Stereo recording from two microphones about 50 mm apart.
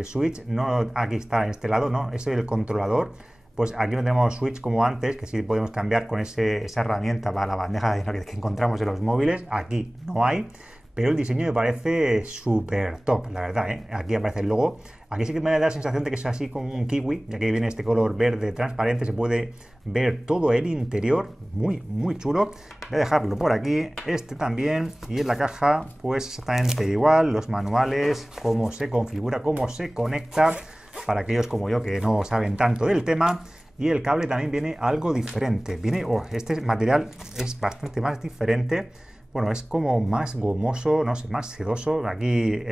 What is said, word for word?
switch, no aquí está en este lado, no, es el controlador. Pues aquí no tenemos switch como antes, que sí podemos cambiar con ese, esa herramienta para la bandeja de que, que encontramos en los móviles. Aquí no hay, pero el diseño me parece súper top, la verdad, ¿eh? Aquí aparece el logo. Aquí sí que me da la sensación de que es así como un kiwi, ya que viene este color verde transparente, se puede ver todo el interior, muy, muy chulo. Voy a dejarlo por aquí, este también, y en la caja pues exactamente igual, los manuales, cómo se configura, cómo se conecta, para aquellos como yo que no saben tanto del tema. Y el cable también viene algo diferente, viene, oh, este material es bastante más diferente. Bueno, es como más gomoso, no sé, más sedoso. Aquí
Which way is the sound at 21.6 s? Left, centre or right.
Centre.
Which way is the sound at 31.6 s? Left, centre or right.
Centre.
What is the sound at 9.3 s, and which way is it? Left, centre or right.
Speech, right.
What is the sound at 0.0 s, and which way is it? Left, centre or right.
Speech, centre.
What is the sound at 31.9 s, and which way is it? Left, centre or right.
Speech, centre.